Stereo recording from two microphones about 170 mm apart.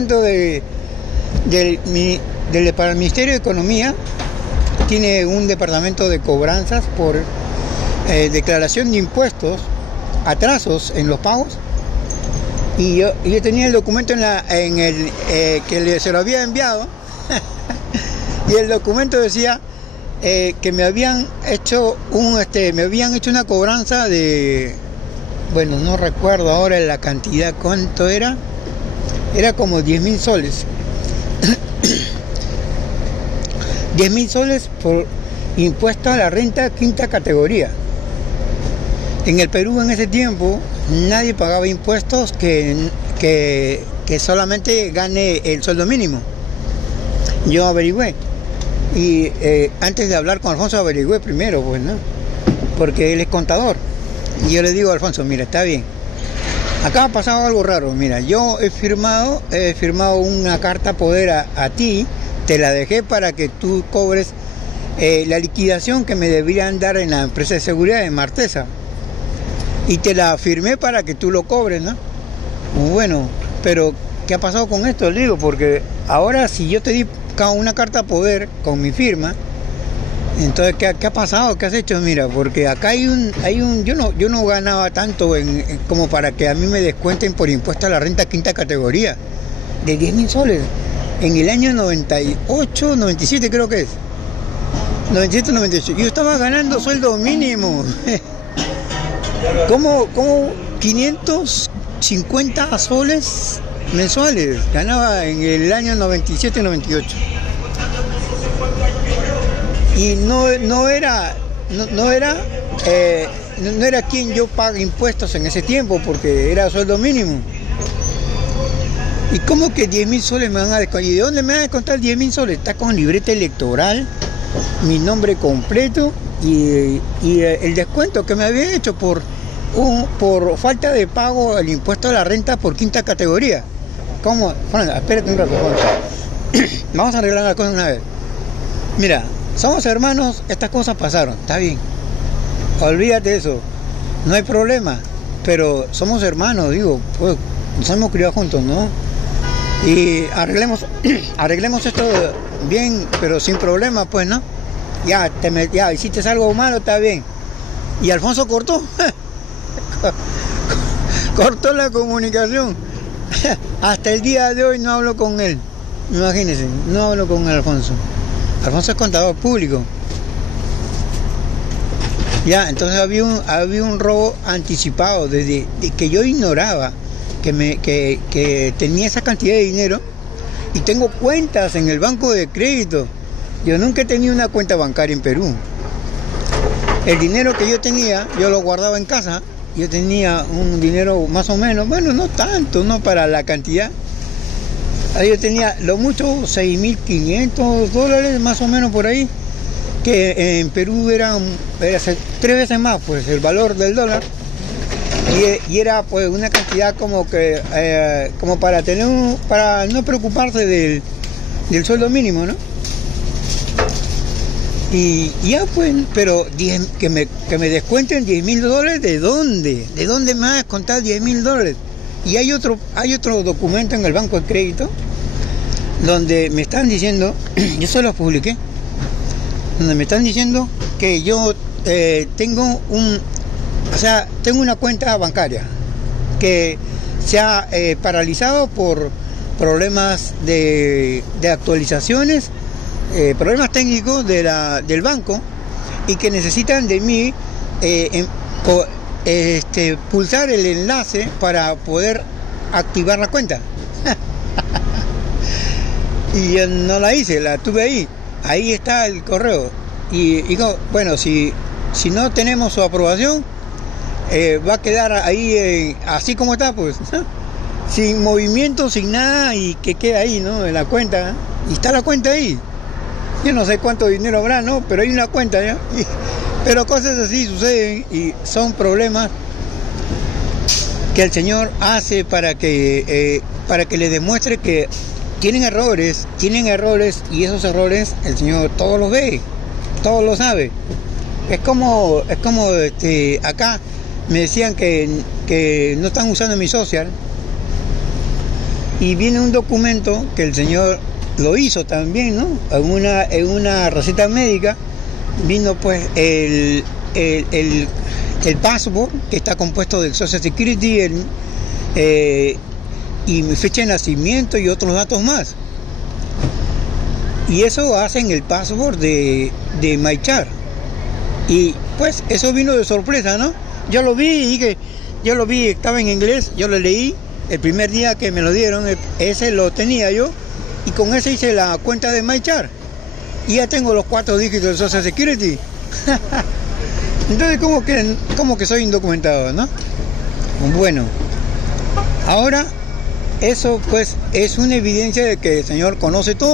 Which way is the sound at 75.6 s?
50° left (ahead or behind).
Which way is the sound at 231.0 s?
20° left (ahead or behind).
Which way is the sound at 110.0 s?
50° left (ahead or behind).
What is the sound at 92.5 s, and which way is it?
Speech, 65° left (ahead or behind).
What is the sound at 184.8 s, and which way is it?
Speech, 65° left (ahead or behind).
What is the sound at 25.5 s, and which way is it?
Speech, 50° left (ahead or behind).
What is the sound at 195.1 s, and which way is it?
Speech, 55° left (ahead or behind).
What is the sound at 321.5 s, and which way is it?
Speech, 70° left (ahead or behind).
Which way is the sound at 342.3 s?
65° left (ahead or behind).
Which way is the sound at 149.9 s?
60° left (ahead or behind).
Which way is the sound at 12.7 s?
55° left (ahead or behind).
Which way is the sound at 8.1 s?
60° left (ahead or behind).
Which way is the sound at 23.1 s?
60° left (ahead or behind).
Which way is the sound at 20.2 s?
50° left (ahead or behind).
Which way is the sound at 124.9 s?
55° left (ahead or behind).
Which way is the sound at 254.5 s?
60° left (ahead or behind).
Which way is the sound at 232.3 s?
60° left (ahead or behind).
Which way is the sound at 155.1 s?
55° left (ahead or behind).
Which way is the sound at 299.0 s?
60° left (ahead or behind).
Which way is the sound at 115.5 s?
55° left (ahead or behind).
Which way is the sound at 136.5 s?
55° left (ahead or behind).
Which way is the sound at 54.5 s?
65° left (ahead or behind).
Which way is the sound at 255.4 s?
60° left (ahead or behind).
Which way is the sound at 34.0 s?
60° left (ahead or behind).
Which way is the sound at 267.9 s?
60° left (ahead or behind).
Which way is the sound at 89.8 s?
55° left (ahead or behind).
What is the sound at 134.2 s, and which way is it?
Speech, 55° left (ahead or behind).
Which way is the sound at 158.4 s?
45° left (ahead or behind).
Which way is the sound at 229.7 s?
70° left (ahead or behind).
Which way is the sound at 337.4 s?
55° left (ahead or behind).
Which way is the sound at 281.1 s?
55° left (ahead or behind).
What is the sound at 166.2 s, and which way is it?
Speech, 65° left (ahead or behind).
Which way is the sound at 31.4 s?
55° left (ahead or behind).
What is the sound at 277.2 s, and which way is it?
Speech, 60° left (ahead or behind).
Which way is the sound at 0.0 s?
65° left (ahead or behind).